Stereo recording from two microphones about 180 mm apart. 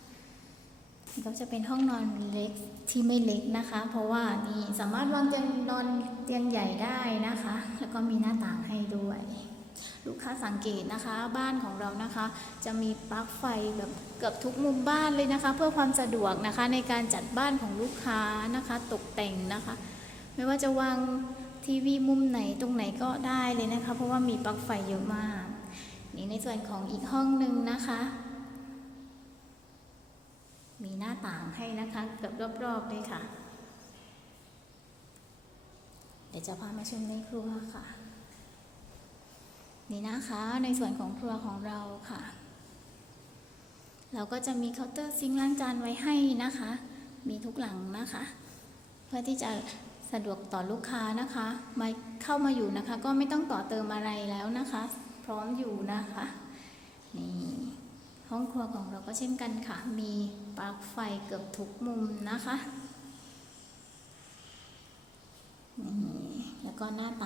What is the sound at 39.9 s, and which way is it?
A woman's voice, centre (ahead or behind).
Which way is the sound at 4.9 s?
15° right (ahead or behind).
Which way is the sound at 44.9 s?
5° right (ahead or behind).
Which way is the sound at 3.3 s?
5° right (ahead or behind).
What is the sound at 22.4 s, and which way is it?
A woman's voice, 5° right (ahead or behind).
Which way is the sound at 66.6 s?
25° right (ahead or behind).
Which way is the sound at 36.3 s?
20° left (ahead or behind).